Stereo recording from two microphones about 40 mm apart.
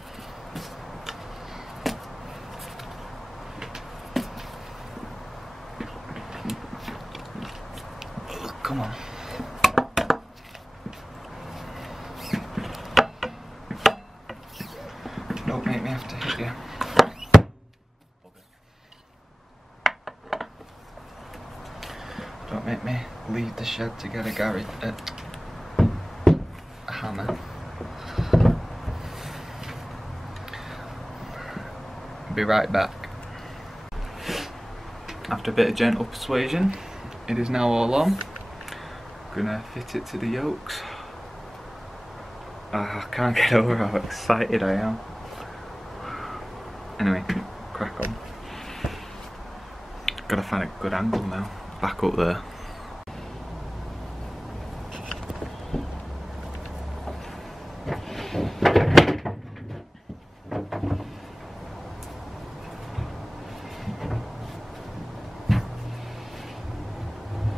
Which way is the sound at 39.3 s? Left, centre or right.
Centre.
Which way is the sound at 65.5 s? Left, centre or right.
Centre.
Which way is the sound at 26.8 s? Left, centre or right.
Centre.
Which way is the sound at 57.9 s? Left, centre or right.
Centre.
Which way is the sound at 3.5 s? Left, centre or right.
Centre.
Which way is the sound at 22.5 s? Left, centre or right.
Centre.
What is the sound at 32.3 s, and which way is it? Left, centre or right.
Speech, centre.